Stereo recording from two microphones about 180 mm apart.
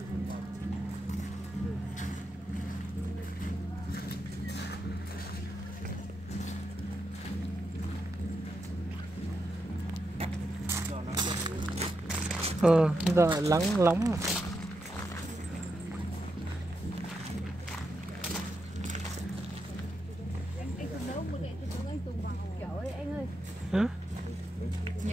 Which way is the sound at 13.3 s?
15° right (ahead or behind).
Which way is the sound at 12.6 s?
5° right (ahead or behind).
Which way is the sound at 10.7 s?
20° right (ahead or behind).